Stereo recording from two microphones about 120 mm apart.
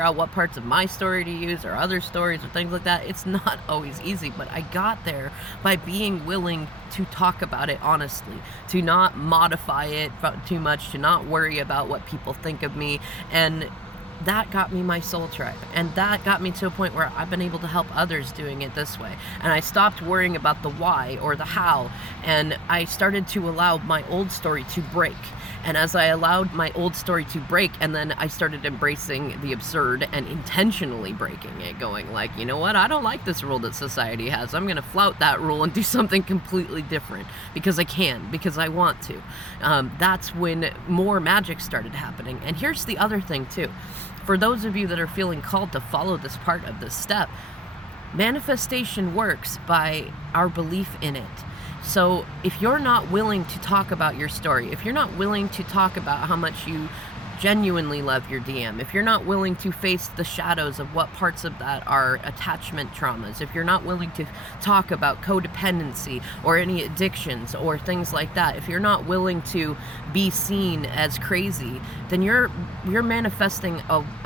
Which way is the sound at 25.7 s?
5° left (ahead or behind).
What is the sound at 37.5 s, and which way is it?
Speech, 5° left (ahead or behind).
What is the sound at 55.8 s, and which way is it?
Speech, 5° left (ahead or behind).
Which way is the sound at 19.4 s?
10° left (ahead or behind).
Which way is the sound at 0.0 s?
10° left (ahead or behind).